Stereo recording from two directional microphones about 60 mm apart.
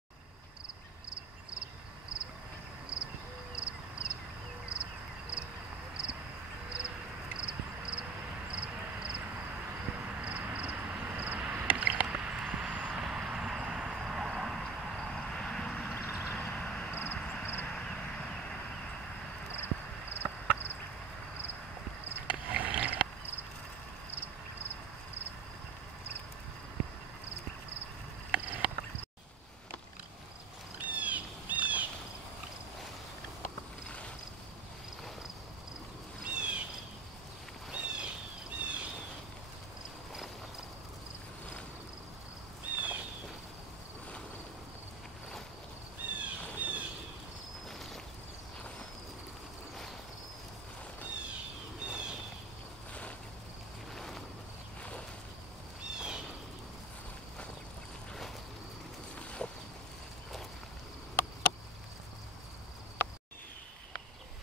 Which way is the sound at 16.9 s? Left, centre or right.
Left.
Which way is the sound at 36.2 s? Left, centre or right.
Right.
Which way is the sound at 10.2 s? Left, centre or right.
Right.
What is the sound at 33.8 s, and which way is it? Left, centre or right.
Cricket, left.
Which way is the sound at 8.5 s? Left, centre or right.
Centre.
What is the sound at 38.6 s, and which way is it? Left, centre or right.
Bird, right.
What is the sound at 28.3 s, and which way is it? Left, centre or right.
Clip-clop, right.